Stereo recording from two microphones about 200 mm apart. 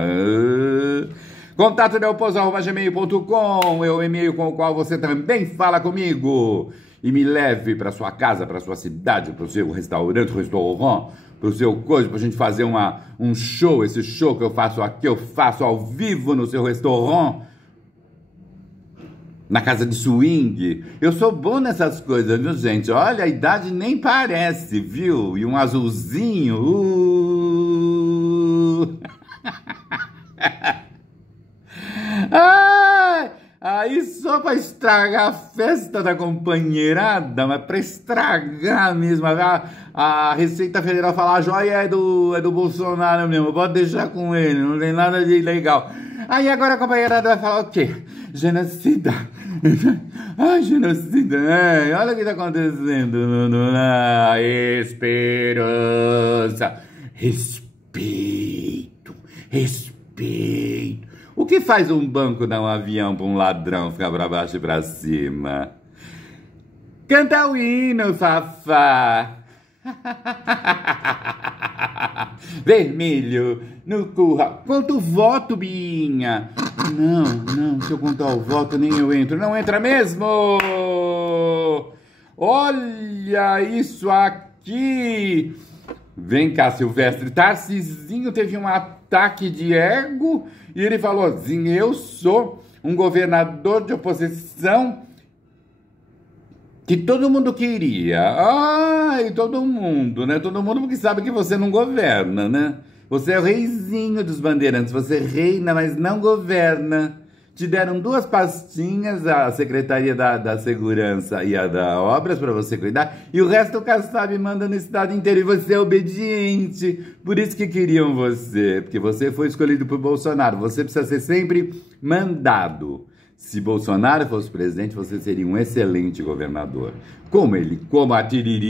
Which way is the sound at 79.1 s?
Centre (ahead or behind).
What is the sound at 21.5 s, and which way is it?
A man's voice, 5° right (ahead or behind).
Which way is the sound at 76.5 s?
15° right (ahead or behind).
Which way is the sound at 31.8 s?
Centre (ahead or behind).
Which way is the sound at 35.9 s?
5° right (ahead or behind).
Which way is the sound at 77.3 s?
15° right (ahead or behind).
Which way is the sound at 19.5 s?
Centre (ahead or behind).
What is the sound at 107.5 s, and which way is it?
Speech, centre (ahead or behind).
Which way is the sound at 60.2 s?
10° right (ahead or behind).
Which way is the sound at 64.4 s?
5° right (ahead or behind).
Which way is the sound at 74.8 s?
10° right (ahead or behind).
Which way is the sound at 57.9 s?
5° right (ahead or behind).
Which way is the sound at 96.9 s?
Centre (ahead or behind).